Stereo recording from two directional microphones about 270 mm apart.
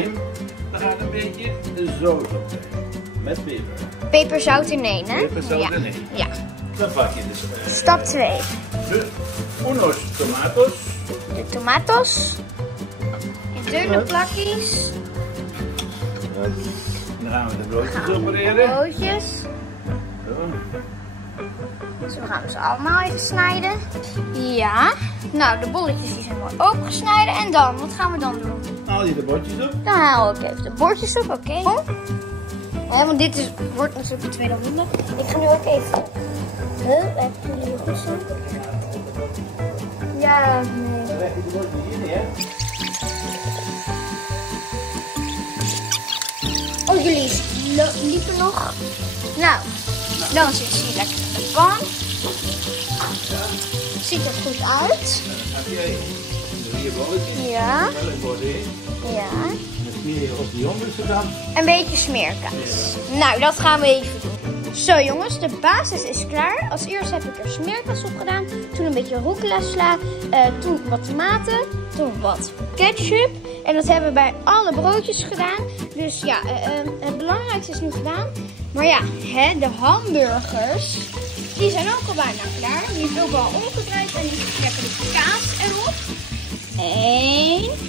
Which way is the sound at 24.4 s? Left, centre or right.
Centre.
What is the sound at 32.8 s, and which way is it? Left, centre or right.
Speech, centre.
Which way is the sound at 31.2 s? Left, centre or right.
Centre.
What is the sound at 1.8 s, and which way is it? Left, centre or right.
Music, right.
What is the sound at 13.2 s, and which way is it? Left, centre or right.
Music, centre.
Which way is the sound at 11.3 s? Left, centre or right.
Centre.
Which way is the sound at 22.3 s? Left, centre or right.
Centre.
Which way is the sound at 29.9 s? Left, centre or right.
Centre.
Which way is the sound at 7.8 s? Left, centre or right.
Centre.